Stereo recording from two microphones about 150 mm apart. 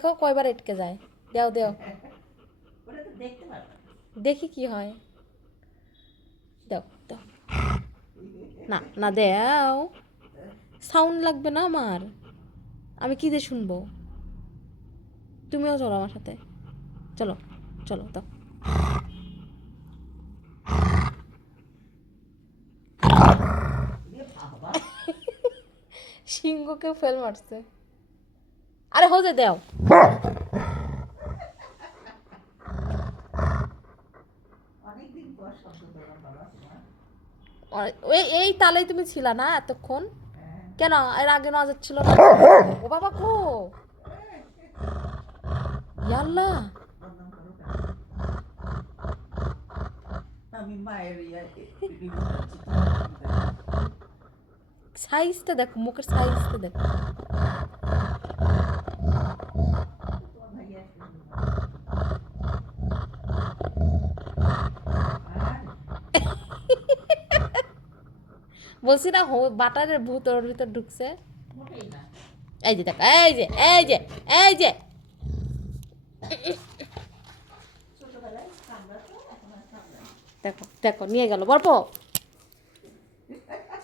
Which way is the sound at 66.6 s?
35° left (ahead or behind).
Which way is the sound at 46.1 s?
30° left (ahead or behind).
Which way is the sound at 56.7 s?
Centre (ahead or behind).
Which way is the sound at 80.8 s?
35° left (ahead or behind).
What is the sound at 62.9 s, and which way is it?
Dog, 5° right (ahead or behind).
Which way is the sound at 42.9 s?
20° left (ahead or behind).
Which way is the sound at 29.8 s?
10° right (ahead or behind).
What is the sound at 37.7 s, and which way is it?
A woman's voice, 25° left (ahead or behind).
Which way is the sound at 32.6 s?
Centre (ahead or behind).